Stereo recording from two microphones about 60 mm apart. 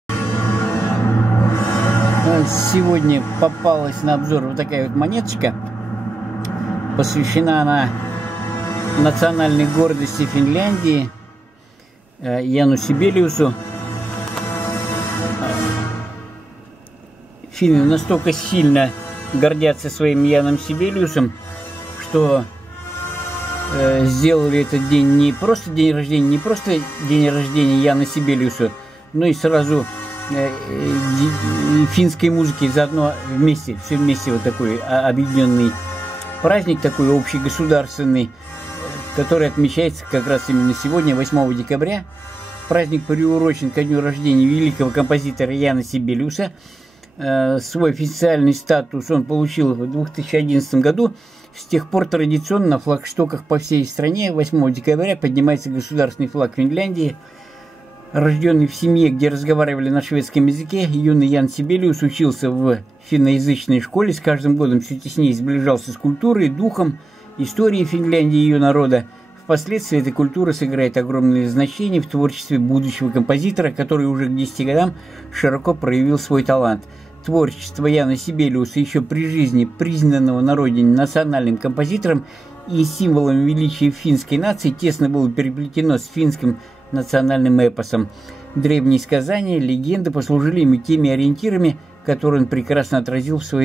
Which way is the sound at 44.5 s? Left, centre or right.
Centre.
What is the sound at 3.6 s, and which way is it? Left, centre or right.
Speech, right.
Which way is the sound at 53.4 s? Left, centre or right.
Right.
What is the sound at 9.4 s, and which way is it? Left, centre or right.
Speech, centre.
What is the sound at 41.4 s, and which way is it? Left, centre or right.
Speech, right.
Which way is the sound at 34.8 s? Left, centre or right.
Centre.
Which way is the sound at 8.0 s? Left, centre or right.
Left.